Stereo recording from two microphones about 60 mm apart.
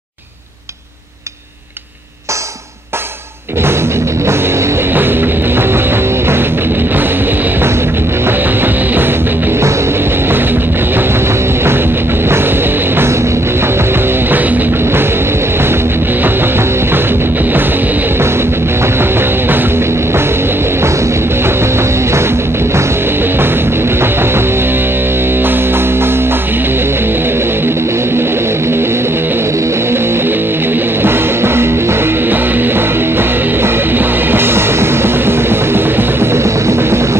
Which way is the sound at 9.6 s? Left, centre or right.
Right.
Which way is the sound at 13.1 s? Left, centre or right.
Right.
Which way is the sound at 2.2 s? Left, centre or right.
Right.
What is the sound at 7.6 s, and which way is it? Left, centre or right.
Music, right.